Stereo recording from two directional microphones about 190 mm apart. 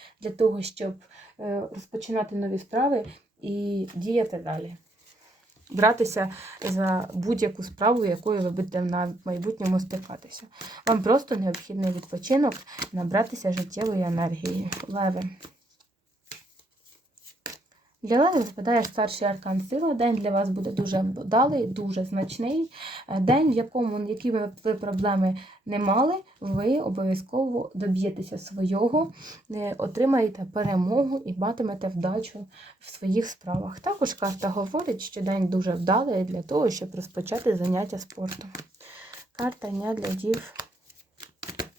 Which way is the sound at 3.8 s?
25° right (ahead or behind).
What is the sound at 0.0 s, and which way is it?
Speech, 30° right (ahead or behind).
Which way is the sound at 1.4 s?
20° right (ahead or behind).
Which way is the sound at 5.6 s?
15° right (ahead or behind).